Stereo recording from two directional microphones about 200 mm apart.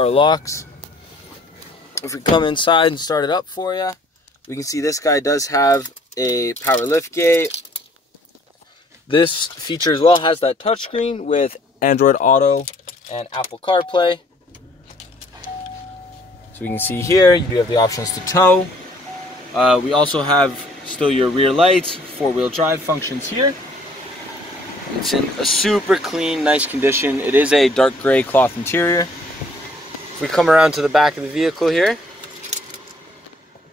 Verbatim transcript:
our locks. If we come inside and start it up for you, we can see this guy does have a power lift gate. This feature as well has that touchscreen with Android Auto and Apple CarPlay. So we can see here, you do have the options to tow. Uh, we also have still your rear lights, four-wheel drive functions here. It's in a super clean, nice condition. It is a dark gray cloth interior. If we come around to the back of the vehicle here,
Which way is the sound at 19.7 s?
Centre (ahead or behind).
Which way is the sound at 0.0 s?
25° left (ahead or behind).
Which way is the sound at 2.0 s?
15° left (ahead or behind).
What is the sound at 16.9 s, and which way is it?
Speech, 15° left (ahead or behind).